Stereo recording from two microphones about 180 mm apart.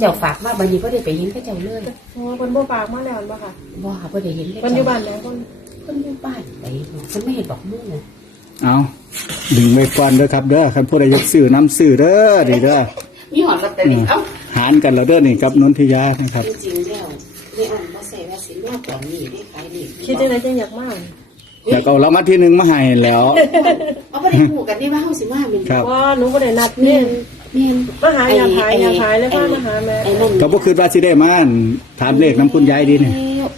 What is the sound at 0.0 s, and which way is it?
Speech, 10° right (ahead or behind).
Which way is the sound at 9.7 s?
45° left (ahead or behind).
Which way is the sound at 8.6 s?
60° left (ahead or behind).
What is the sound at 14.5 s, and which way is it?
A man's voice, 45° left (ahead or behind).